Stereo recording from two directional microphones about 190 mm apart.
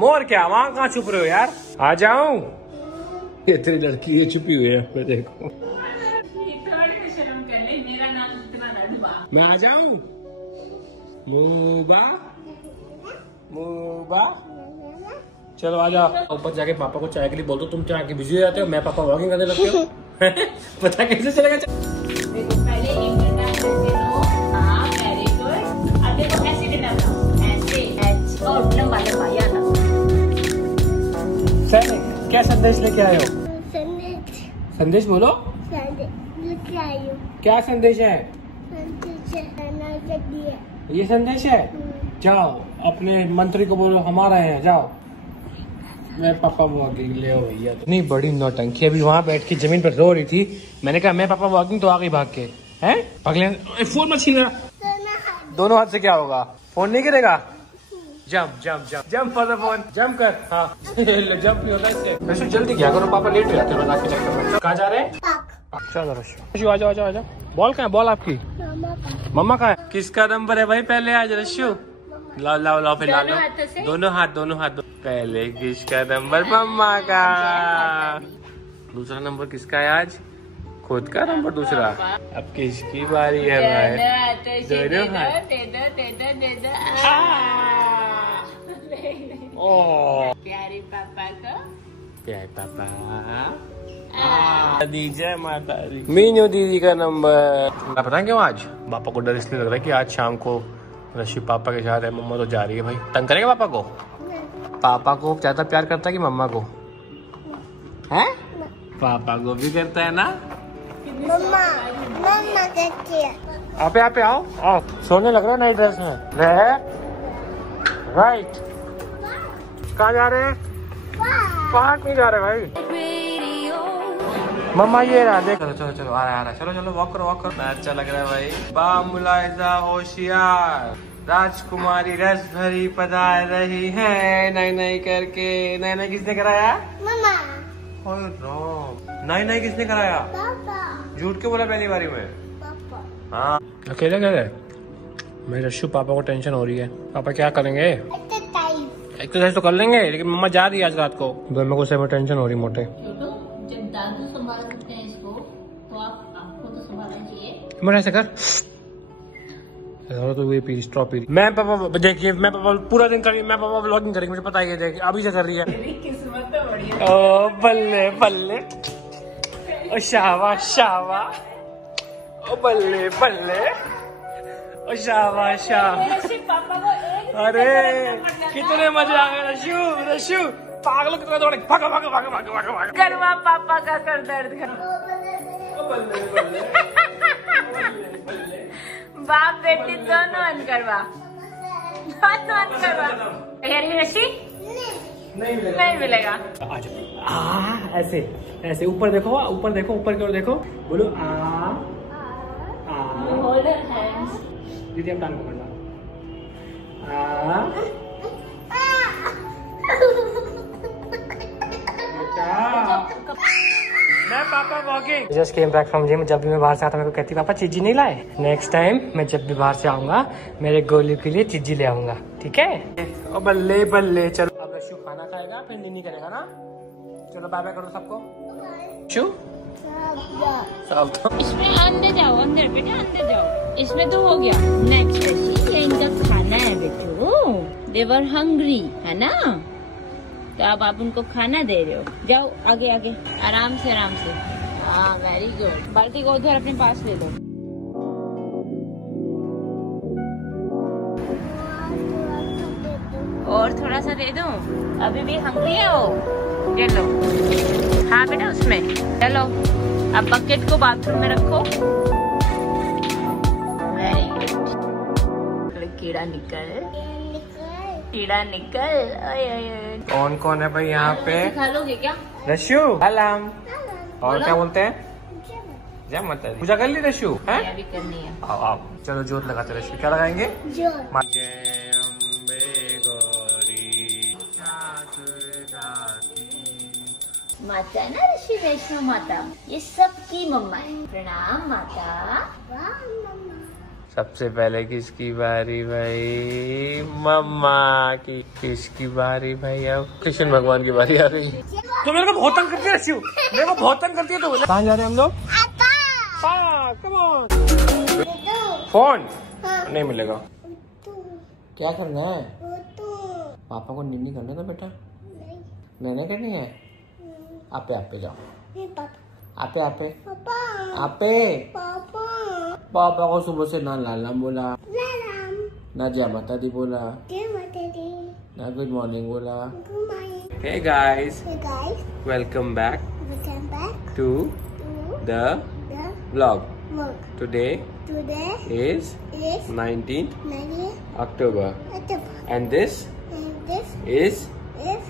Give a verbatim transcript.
मोर क्या वहाँ कहाँ छुप रहे हो यार? आ जाऊं? ये तेरी लड़की ये छुपी हुई है, देखो। शर्म कर ले, मेरा नाम इतना नडुबा। मैं आ जाऊं? मूबा मूबा चलो आ जा। ऊपर जाके पापा को चाय के लिए बोल दो, तुम चाय के बिजी हो जाते हो, मैं पापा वॉकिंग करने लगते हो। पता कैसे चलेगा? देखो पहले एक घंटा करके दो। हाँ वेरी गुड। अब देखो ऐसे देना था, ऐसे एच और लंबा लंबा याद रखो। सर क्या संदेश लेके आए हो? संदेश संदेश बोलो। संदेश लेके आई हूँ। क्या संदेश है? संदेश है, ये संदेश है। जाओ अपने मंत्री को बोलो हम आ रहे हैं, जाओ। मैं पापा वॉकिंग ले आओ भैया। इतनी बड़ी नौटंकी, अभी वहाँ बैठ के जमीन पर रो रही थी। मैंने कहा मैं पापा वॉकिंग, तो आ गई भाग के। हैं पगले, फोन मत छीना। दोनों हाथ से क्या होगा? फोन नहीं गिरेगा? Jump jump jump jump for the phone, jump कर। हाँ जंप नहीं होता इससे। वैसे जल्दी क्या करो, पापा लेट हो जाते हैं मजाक के चक्कर में। कहाँ जा रहे हैं? चलो रशु आ जाओ आ जाओ आ जाओ। बॉल कहाँ है? बॉल आपकी मम्मा कहाँ है? किसका नंबर है भाई पहले आज? रशु लाओ लाओ लाओ फिर ला लो। दोनों हाथ दोनों हाथ दो। पहले किसका नंबर? मम्मा का। दूसरा नंबर किसका है आज? खुद का नंबर दूसरा। अब किसकी बारी है भाई? दोनों हाथ। प्यारे पापा को, प्यारे पापा। जय माता दी। मीनू दीदी का नंबर। पता है क्यों आज? पापा को डर इसलिए लग रहा है कि आज शाम को रशी पापा के साथ है। मम्मा तो जा रही है भाई। तंग करेगा पापा को? पापा को ज्यादा प्यार करता है कि मम्मा को? हैं? पापा को भी करता है ना? मम्मा मम्मा कहती है। आप यहाँ पे आओ आओ। सोने लग रहा है नई ड्रेस में। राइट। कहाँ जा रहे हैं? पार्क नहीं जा रहे भाई। मम्मा ये रहा देख। चलो चलो चलो आ रहा है आ रहा है। चलो चलो वॉक करो वॉक करो। अच्छा लग रहा है भाई। बामुलाइजा होशियार राजकुमारी रस भरी पधार रही है नई नई करके। नई नई किसने कराया? मम्मा। नई नई किसने कराया? पापा। झूठ क्यों बोला पहली बारी में? पापा। हाँ अकेले गए? मैं रशु पापा को टेंशन हो रही है। पापा क्या करेंगे? एक्सरसाइज तो कर लेंगे, लेकिन मम्मा जा रही है आज रात को। दोनों को से टेंशन हो रही मोटे। जब दादू संभाल सकते हैं इसको, तो आप आपको तो संभालना चाहिए। मैं ऐसे कर तो ये पी स्ट्रॉबेरी। मैं पापा देखिए, मैं पापा पूरा दिन करेंगे, मैं पापा व्लॉगिंग करेंगे, मुझे पता ही है। देखिए अभी से कर रही है। किस्मत तो बढ़िया। ओ बल्ले बल्ले, ओ शावा शावा, ओ बल्ले बल्ले, ओ शावा शावा। अरे कितने मजे आ गए रशु रशु। पागल कितना दौड़े, भागो भागो भागो भागो भागो भागो। करवा पापा का कर दर्द कर। बाप बेटी दोनों करवा। बात मत करो। हेयर रस्सी नहीं मिलेगा, नहीं मिलेगा। आ जाओ। आ ऐसे ऐसे ऊपर देखो, ऊपर देखो, ऊपर की ओर देखो, बोलो आ आ। Hold hands. दीदी अब टांग पकड़ना। आ मैं पापा walking. Just came back from gym. जब भी मैं बाहर से आता मेरे को कहती पापा चीजी नहीं लाए। नेक्स्ट टाइम मैं जब भी बाहर से आऊंगा मेरे गोलू के लिए चीजी ले आऊंगा, ठीक है? ओ बल्ले बल्ले। चलो अब रशु खाना खाएगा फिर नीनी करेगा ना। चलो बाय बाय करो सबको। शू इसमें अंदर जाओ, अंदर बेटा अंदर जाओ। इसमें तो हो गया। नेक्स्ट ये इनका खाना है बेटू। दे वर हंग्री है ना, तो अब आप उनको खाना दे रहे हो। जाओ आगे आगे, आराम से आराम से। हाँ वेरी गुड। बाल्टी को उधर अपने पास ले लो। और थोड़ा सा दे दो। अभी भी हंग्री है वो। ये लो। हाँ बेटा उसमें। चलो अब बकेट को बाथरूम में रखो। Very good. कीड़ा निकल, कीड़ा निकल। आय आय। कौन कौन है भाई यहाँ पे? खा लोगे क्या? रशु सलाम। और क्या बोलते हैं? जय माता दी। पूजा कर ली रशु? है अभी करनी है। आओ आओ चलो जोत लगाते। रशु क्या लगाएंगे? जोत। जय अम्बे गौरी माता ना ऋषि वैष्णो माता, ये सबकी मम्मा है। प्रणाम माता। सबसे पहले किसकी बारी भाई? मम्मा की। किसकी बारी भाई? अब कृष्ण भगवान की बारी आ रही है। तो मेरे को बहुत तंग करती है रशु, मेरे को बहुत तंग करती है। तो कहाँ जा रहे हैं हम लोग? हाँ कम ऑन। फोन नहीं मिलेगा। क्या करना है? पापा को नीनी करना था बेटा। मैंने करनी है। आपे आपे जाओ। आपे आपे आपे पापा को सुबह से ना लालाम बोला, ना जय माता दी बोला, ना गुड मॉर्निंग बोला। Hey guys, welcome back to the vlog. Today is nineteenth October and this is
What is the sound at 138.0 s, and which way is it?
A man's voice, 10° left (ahead or behind).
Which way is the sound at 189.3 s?
Centre (ahead or behind).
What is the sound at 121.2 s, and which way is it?
Children playing, centre (ahead or behind).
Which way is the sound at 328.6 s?
25° right (ahead or behind).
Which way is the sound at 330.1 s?
Centre (ahead or behind).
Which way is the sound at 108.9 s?
50° left (ahead or behind).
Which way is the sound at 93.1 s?
60° left (ahead or behind).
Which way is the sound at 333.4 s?
15° right (ahead or behind).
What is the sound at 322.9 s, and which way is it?
A man's voice, 25° right (ahead or behind).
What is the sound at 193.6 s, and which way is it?
A child's voice, 10° left (ahead or behind).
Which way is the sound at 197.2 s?
10° right (ahead or behind).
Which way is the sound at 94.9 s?
20° left (ahead or behind).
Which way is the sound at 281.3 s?
5° right (ahead or behind).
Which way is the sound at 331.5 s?
15° right (ahead or behind).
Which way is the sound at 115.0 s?
20° left (ahead or behind).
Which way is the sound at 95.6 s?
35° left (ahead or behind).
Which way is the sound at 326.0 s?
25° right (ahead or behind).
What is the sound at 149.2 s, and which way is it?
A man's voice, 5° left (ahead or behind).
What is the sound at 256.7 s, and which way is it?
Speech, 10° right (ahead or behind).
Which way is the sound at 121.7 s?
15° left (ahead or behind).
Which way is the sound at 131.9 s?
Centre (ahead or behind).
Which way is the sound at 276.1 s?
5° left (ahead or behind).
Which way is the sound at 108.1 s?
20° left (ahead or behind).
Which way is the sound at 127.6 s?
5° left (ahead or behind).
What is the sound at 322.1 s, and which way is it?
Baby cry, 10° left (ahead or behind).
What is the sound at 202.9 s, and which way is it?
Chatter, 10° right (ahead or behind).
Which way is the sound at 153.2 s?
10° right (ahead or behind).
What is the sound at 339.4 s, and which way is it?
A woman's voice, 15° right (ahead or behind).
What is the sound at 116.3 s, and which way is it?
A man's voice, 15° left (ahead or behind).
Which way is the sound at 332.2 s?
Centre (ahead or behind).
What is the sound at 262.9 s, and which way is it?
Music, centre (ahead or behind).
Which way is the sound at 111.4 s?
35° left (ahead or behind).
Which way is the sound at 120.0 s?
15° left (ahead or behind).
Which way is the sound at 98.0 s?
5° left (ahead or behind).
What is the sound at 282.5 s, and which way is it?
Music, centre (ahead or behind).